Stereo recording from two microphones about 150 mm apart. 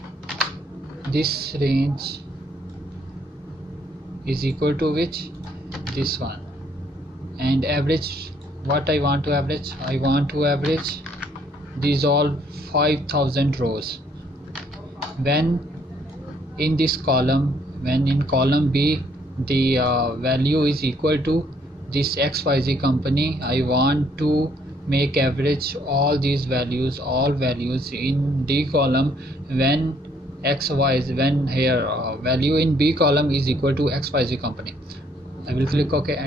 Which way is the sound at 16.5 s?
90° right.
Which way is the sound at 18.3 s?
90° right.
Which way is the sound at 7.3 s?
90° right.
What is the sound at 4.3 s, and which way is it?
Speech, 90° right.